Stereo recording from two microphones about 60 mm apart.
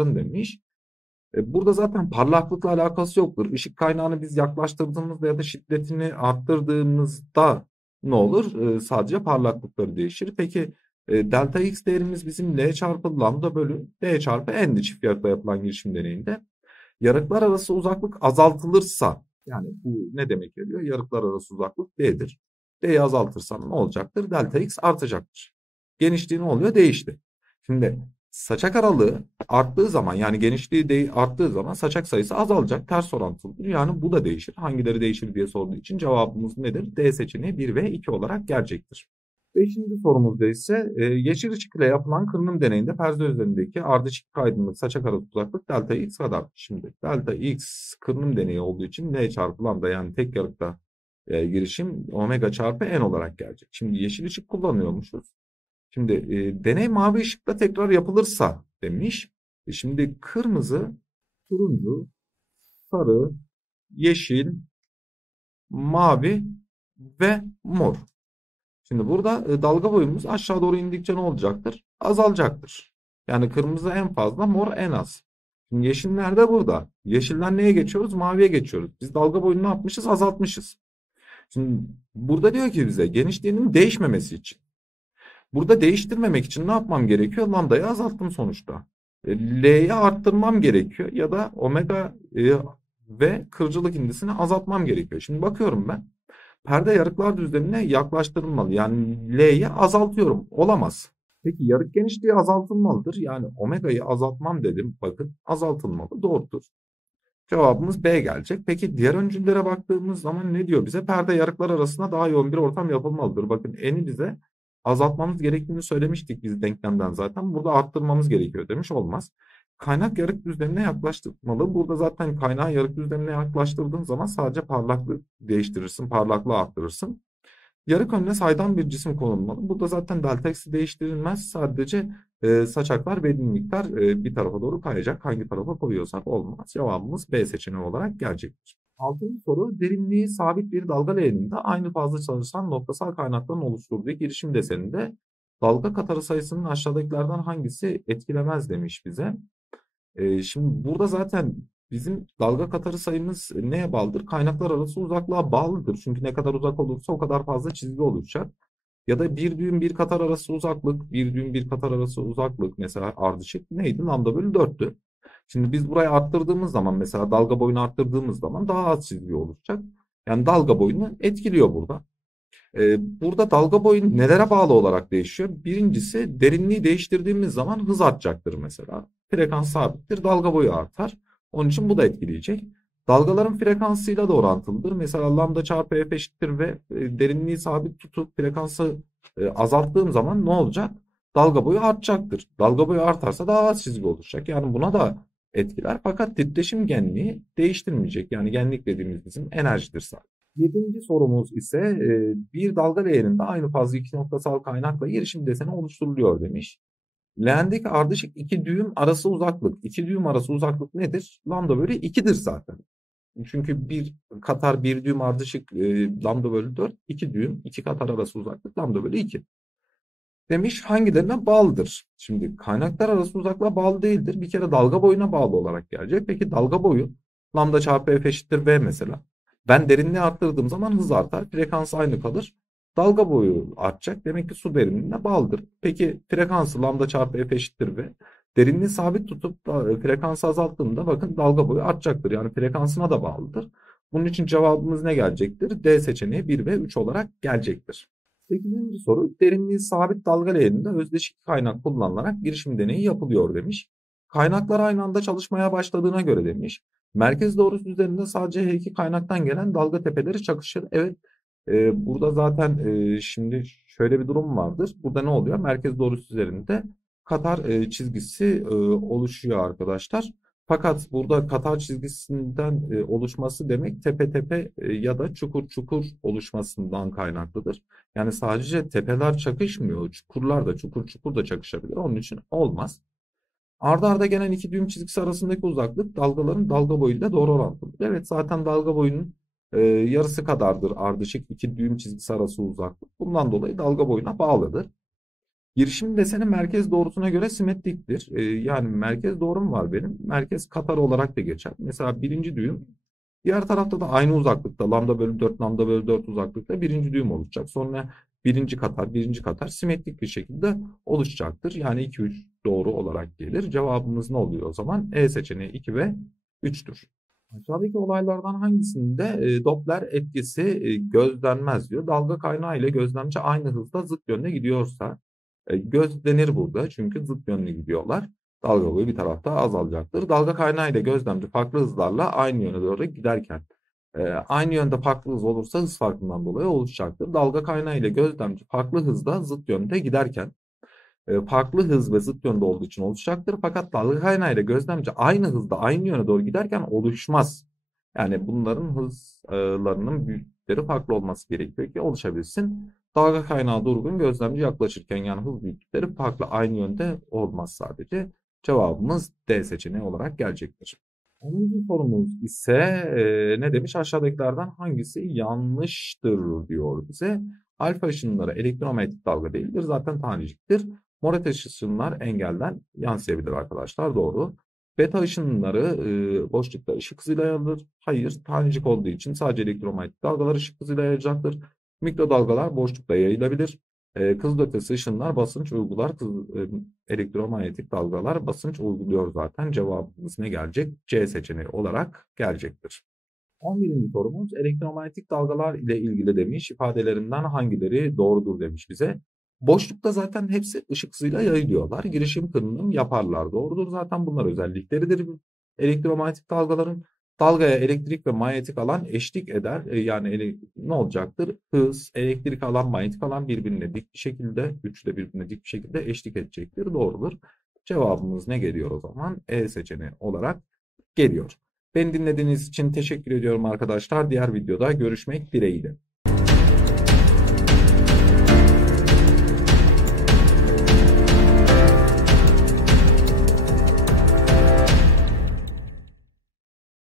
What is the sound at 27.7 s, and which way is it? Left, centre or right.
Speech, centre.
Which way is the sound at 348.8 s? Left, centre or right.
Centre.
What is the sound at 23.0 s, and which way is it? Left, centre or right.
Speech, centre.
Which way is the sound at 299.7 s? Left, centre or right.
Centre.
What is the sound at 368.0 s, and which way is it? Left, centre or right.
Speech, centre.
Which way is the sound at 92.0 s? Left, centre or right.
Centre.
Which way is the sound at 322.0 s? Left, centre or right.
Centre.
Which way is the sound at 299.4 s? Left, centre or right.
Centre.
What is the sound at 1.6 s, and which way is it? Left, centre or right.
A man's voice, centre.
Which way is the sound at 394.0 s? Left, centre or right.
Centre.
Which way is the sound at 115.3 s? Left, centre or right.
Centre.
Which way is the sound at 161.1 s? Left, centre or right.
Centre.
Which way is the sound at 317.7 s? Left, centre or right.
Centre.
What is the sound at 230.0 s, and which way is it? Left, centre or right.
Speech, centre.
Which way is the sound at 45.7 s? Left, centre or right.
Centre.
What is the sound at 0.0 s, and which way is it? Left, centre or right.
A man's voice, centre.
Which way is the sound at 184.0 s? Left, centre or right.
Centre.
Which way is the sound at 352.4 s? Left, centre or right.
Centre.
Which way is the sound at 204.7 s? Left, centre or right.
Centre.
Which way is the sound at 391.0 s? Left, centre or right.
Centre.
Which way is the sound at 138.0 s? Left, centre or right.
Centre.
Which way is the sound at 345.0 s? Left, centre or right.
Centre.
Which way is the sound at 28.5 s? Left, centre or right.
Centre.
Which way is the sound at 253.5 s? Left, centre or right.
Centre.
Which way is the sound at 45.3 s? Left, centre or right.
Centre.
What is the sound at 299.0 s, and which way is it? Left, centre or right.
Speech, centre.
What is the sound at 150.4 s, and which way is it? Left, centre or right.
Speech, centre.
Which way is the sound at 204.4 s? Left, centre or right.
Centre.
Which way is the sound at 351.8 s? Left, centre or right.
Centre.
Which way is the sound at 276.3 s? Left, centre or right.
Centre.